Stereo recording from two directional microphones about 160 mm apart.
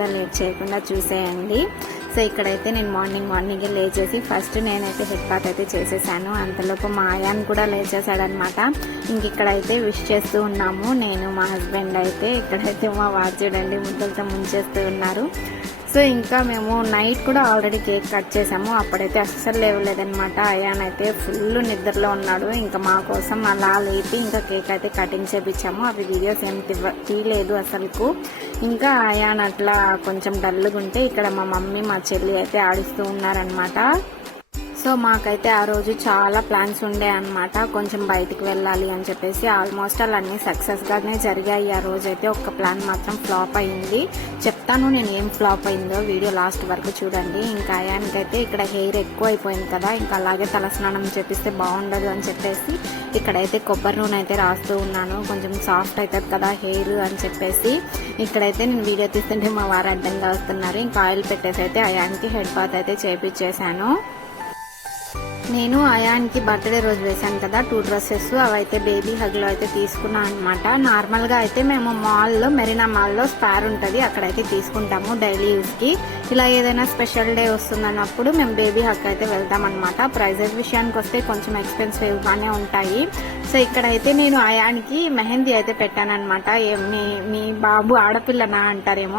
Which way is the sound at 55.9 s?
20° left (ahead or behind).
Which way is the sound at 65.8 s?
25° left (ahead or behind).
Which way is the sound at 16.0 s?
15° left (ahead or behind).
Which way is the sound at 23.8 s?
20° left (ahead or behind).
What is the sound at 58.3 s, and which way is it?
Speech, 25° left (ahead or behind).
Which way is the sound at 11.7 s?
25° left (ahead or behind).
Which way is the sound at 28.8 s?
25° left (ahead or behind).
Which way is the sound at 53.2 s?
25° left (ahead or behind).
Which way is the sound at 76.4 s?
20° left (ahead or behind).